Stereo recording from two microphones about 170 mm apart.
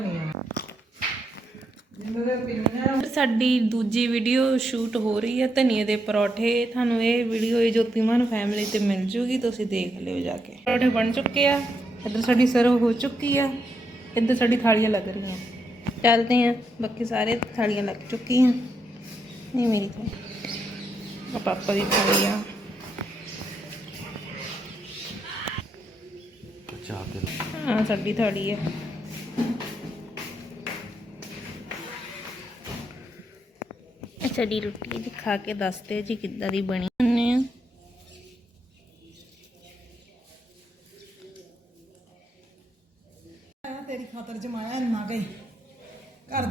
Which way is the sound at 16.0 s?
10° right (ahead or behind).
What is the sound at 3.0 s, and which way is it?
A woman's voice, centre (ahead or behind).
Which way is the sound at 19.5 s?
15° right (ahead or behind).